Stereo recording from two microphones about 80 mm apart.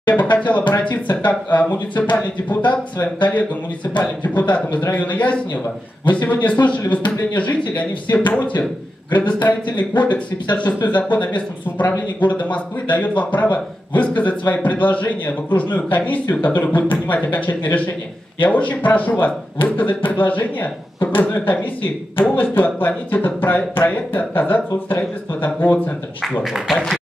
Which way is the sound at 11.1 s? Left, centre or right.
Left.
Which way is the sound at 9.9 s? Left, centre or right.
Left.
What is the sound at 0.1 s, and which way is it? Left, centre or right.
Speech, centre.